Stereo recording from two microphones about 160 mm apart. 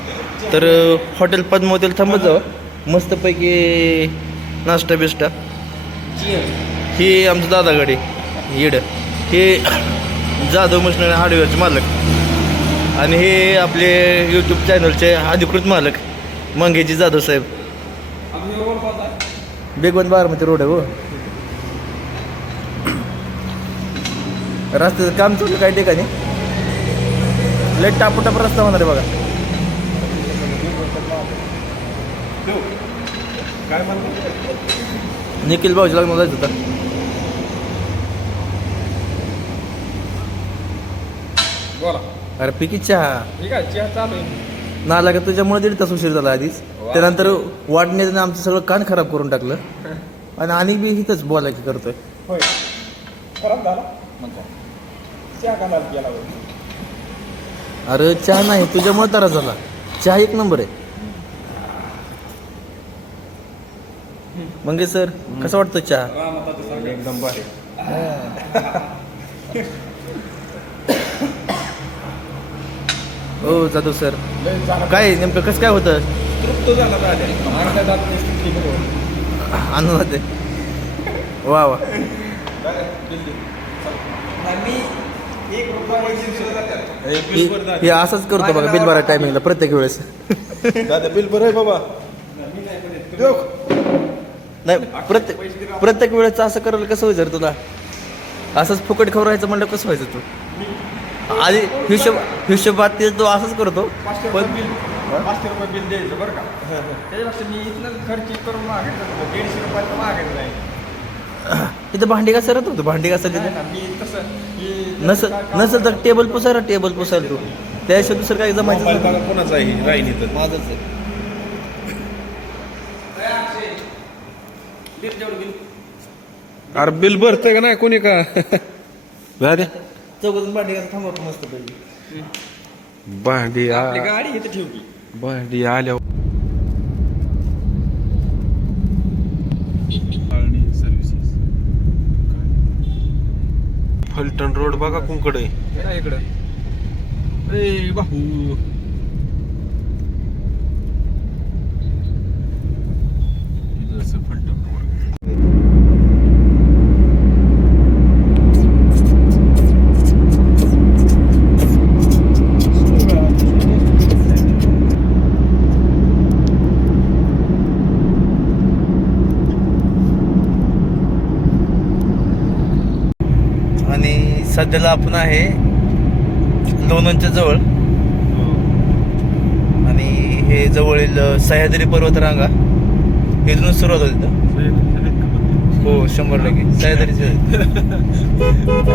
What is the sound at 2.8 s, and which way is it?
Speech, 20° right (ahead or behind).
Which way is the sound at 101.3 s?
Centre (ahead or behind).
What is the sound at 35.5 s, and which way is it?
A man's voice, 10° right (ahead or behind).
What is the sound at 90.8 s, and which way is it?
A man's voice, 25° left (ahead or behind).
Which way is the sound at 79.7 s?
10° right (ahead or behind).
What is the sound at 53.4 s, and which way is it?
Speech, 40° right (ahead or behind).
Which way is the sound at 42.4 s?
10° right (ahead or behind).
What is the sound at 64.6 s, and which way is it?
A man's voice, 10° right (ahead or behind).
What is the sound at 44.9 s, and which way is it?
A man's voice, 10° right (ahead or behind).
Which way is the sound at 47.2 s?
20° right (ahead or behind).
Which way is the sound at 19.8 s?
20° right (ahead or behind).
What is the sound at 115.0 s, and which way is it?
A man's voice, 10° right (ahead or behind).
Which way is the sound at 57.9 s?
20° right (ahead or behind).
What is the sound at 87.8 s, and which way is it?
A man's voice, 15° right (ahead or behind).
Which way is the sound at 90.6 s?
Centre (ahead or behind).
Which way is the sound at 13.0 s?
5° right (ahead or behind).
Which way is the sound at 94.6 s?
Centre (ahead or behind).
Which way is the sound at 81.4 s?
15° right (ahead or behind).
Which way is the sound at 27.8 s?
10° right (ahead or behind).